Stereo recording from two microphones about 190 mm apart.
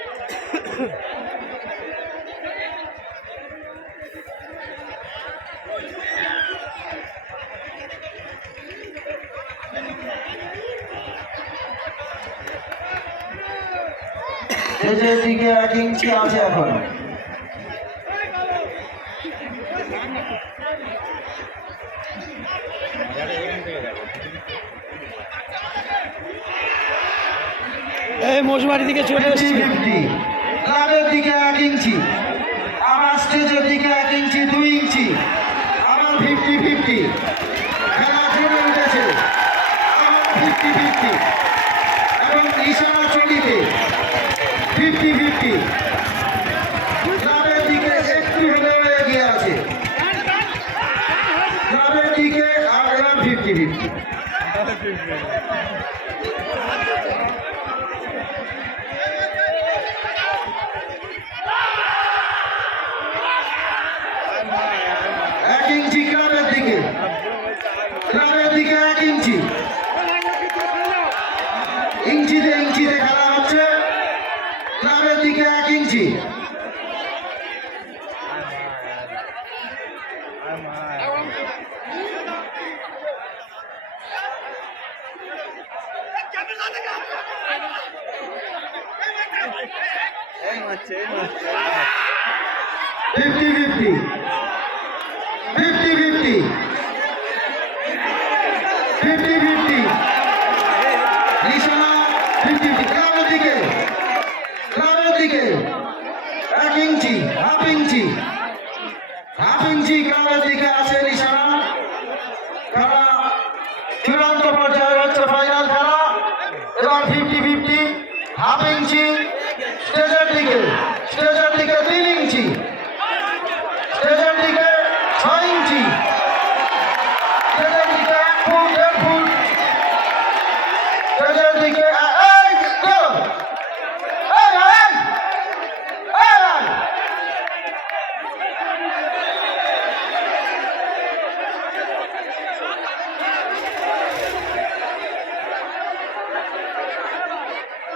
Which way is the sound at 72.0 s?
60° left (ahead or behind).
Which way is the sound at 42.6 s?
65° left (ahead or behind).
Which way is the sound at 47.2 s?
65° left (ahead or behind).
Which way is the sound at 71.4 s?
10° right (ahead or behind).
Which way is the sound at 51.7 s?
65° left (ahead or behind).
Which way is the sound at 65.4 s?
65° left (ahead or behind).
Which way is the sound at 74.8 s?
60° left (ahead or behind).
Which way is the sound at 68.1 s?
60° left (ahead or behind).